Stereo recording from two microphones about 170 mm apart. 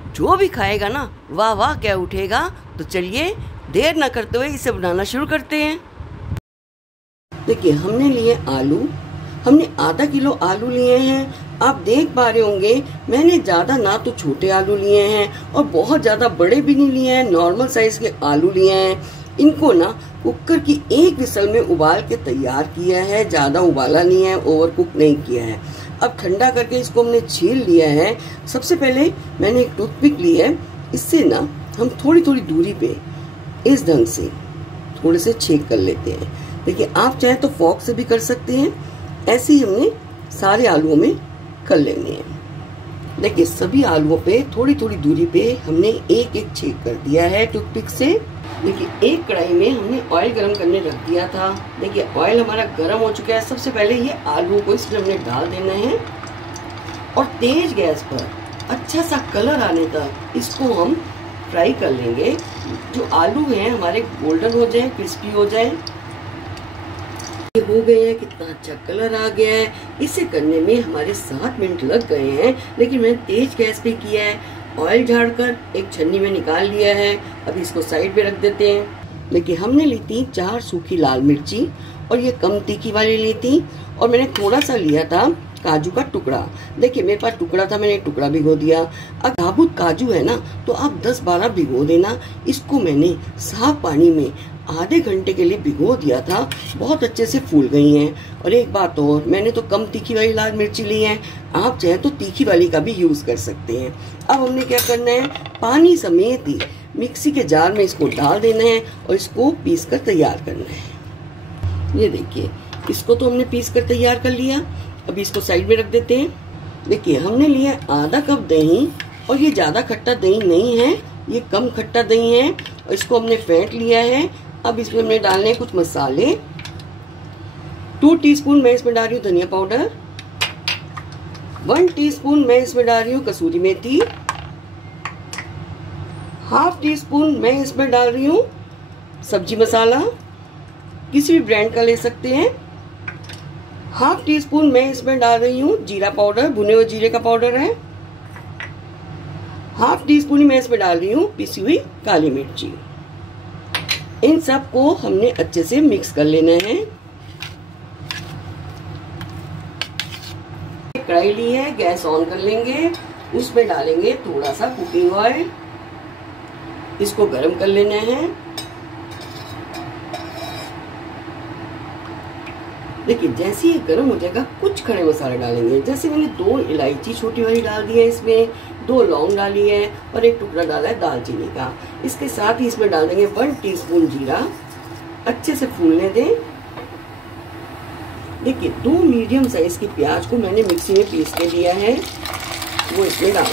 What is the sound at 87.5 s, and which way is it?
Speech, 25° left (ahead or behind).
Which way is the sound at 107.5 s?
25° left (ahead or behind).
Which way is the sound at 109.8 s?
30° left (ahead or behind).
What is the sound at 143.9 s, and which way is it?
Speech, 25° left (ahead or behind).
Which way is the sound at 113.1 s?
35° left (ahead or behind).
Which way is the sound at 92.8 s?
30° left (ahead or behind).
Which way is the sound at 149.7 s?
25° left (ahead or behind).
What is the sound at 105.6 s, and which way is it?
Speech, 25° left (ahead or behind).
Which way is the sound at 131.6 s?
25° left (ahead or behind).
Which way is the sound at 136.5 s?
25° left (ahead or behind).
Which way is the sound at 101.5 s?
30° left (ahead or behind).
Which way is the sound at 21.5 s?
25° left (ahead or behind).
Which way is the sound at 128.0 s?
35° left (ahead or behind).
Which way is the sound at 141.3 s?
30° left (ahead or behind).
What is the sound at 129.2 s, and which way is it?
A woman's voice, 30° left (ahead or behind).